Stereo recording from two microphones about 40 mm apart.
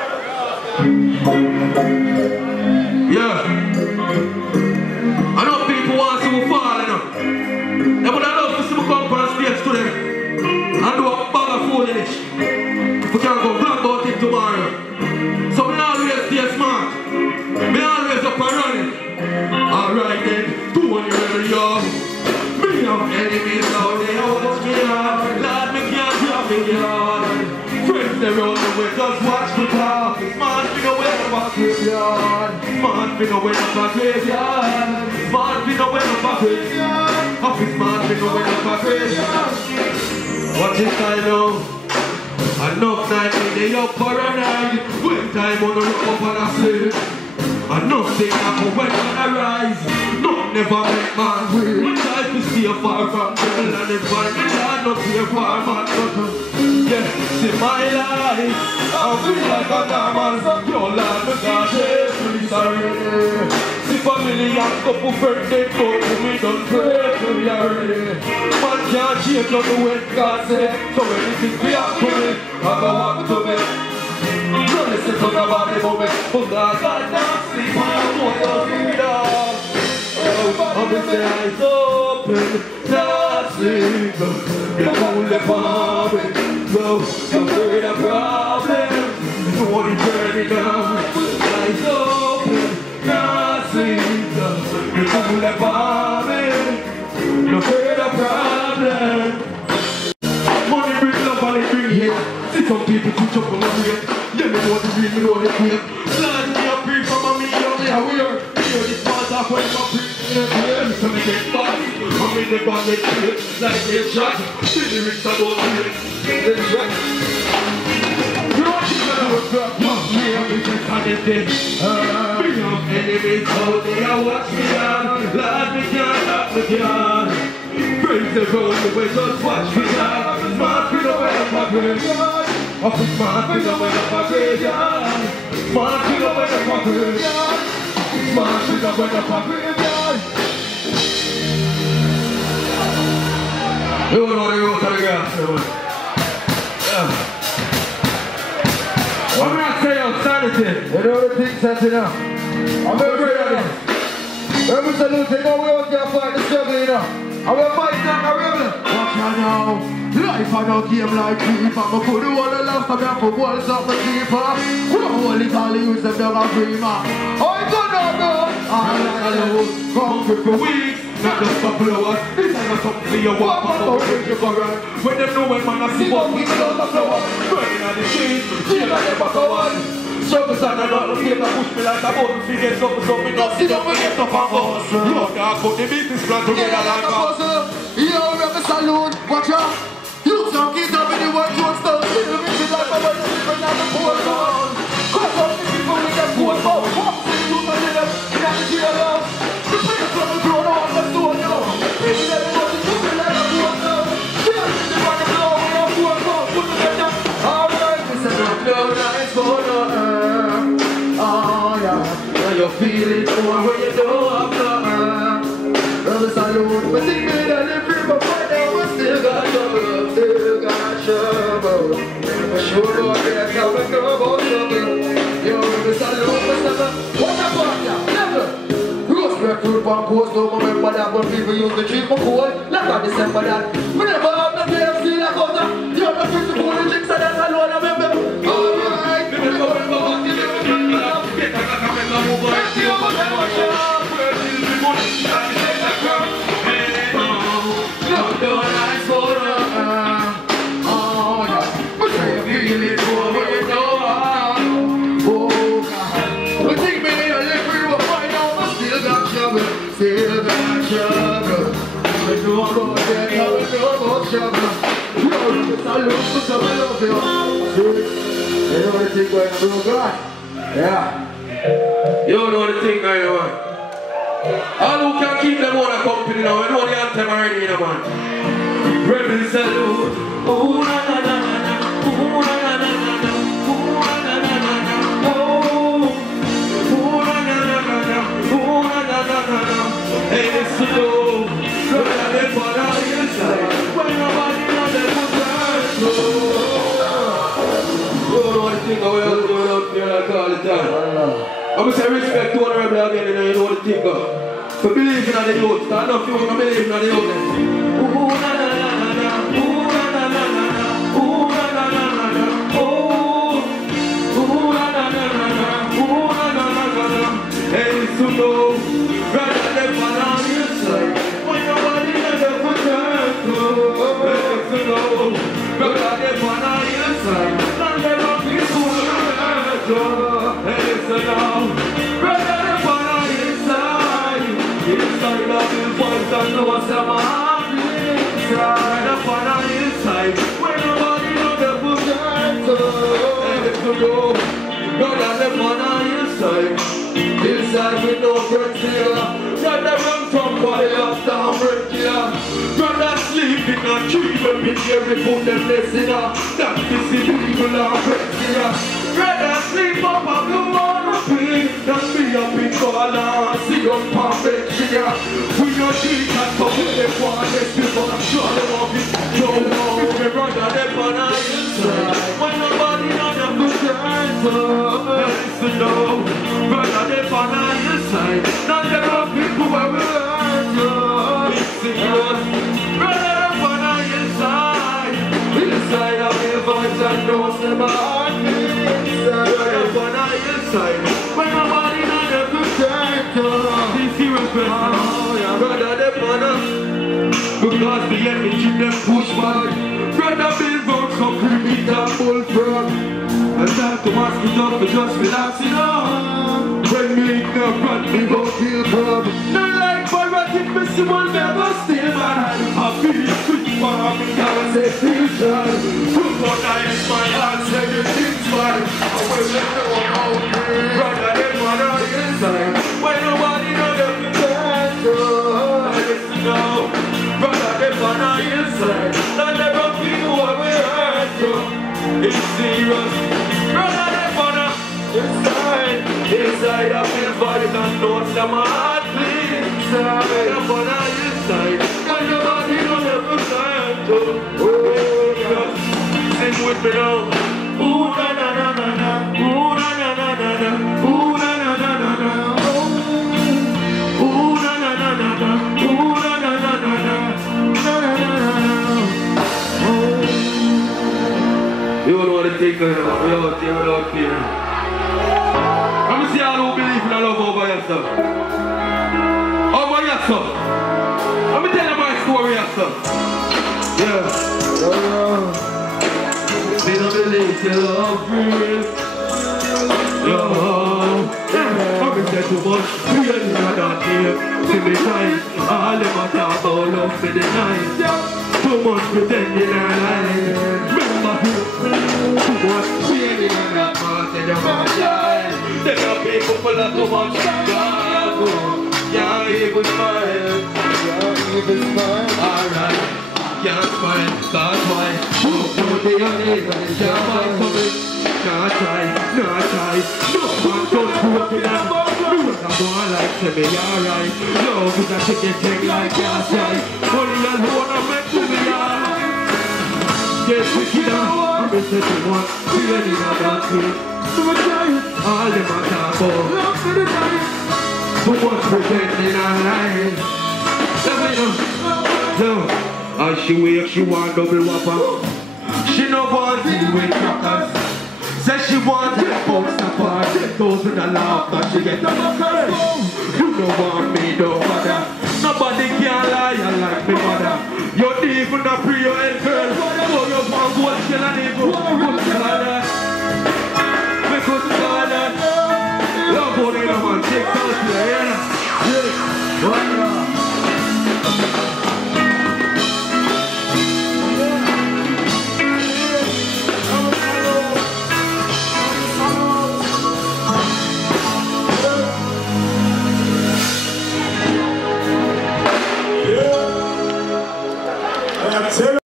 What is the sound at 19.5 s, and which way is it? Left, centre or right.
Music, centre.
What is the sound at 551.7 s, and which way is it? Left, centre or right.
Music, right.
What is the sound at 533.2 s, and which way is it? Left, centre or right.
Speech, right.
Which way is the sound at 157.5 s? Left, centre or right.
Centre.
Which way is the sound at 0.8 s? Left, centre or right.
Centre.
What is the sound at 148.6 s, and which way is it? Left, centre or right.
Music, centre.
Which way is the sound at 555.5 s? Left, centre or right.
Centre.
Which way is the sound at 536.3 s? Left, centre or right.
Right.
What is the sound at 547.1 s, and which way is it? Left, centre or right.
Speech, centre.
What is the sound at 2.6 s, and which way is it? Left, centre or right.
Speech, centre.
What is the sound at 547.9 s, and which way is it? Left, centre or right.
Music, right.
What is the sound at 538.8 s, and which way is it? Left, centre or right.
Speech, centre.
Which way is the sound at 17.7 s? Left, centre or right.
Centre.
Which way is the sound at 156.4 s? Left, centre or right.
Centre.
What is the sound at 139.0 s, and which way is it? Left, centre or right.
Music, centre.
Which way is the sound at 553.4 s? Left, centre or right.
Centre.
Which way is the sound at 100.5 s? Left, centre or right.
Centre.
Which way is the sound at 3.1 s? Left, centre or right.
Centre.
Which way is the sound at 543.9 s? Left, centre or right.
Right.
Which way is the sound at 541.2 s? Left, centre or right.
Right.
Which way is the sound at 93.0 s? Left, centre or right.
Centre.